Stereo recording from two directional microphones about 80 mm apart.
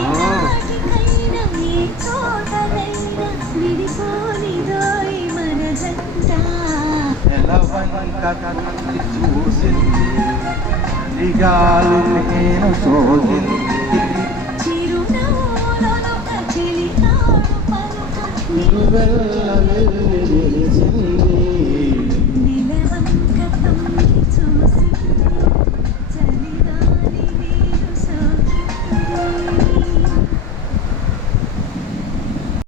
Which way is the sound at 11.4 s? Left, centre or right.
Right.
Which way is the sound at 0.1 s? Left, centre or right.
Centre.